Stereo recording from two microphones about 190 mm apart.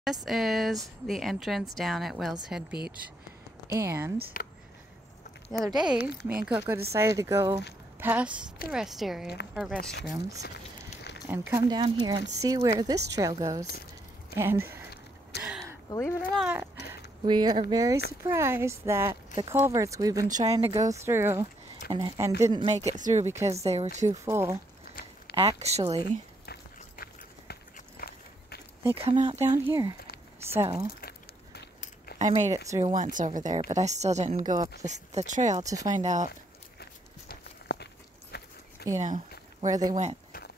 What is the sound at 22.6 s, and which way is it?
Speech, 35° right (ahead or behind).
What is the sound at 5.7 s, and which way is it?
Speech, 20° right (ahead or behind).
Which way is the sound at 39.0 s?
40° right (ahead or behind).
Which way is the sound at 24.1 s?
15° right (ahead or behind).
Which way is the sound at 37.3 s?
60° left (ahead or behind).